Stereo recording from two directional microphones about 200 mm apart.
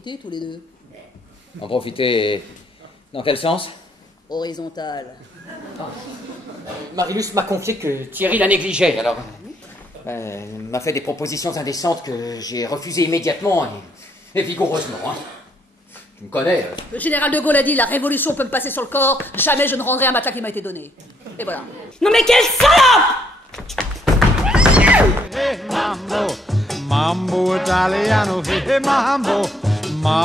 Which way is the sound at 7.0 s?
20° right (ahead or behind).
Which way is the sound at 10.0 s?
10° left (ahead or behind).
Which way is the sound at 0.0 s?
20° left (ahead or behind).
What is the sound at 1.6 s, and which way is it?
Speech, 25° left (ahead or behind).